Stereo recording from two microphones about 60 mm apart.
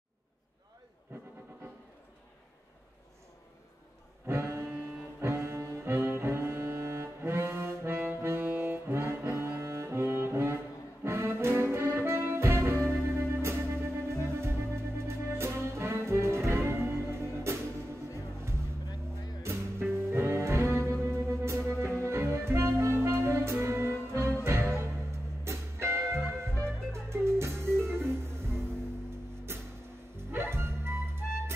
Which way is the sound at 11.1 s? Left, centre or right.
Right.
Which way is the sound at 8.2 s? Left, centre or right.
Right.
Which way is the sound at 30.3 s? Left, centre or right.
Right.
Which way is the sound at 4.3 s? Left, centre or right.
Right.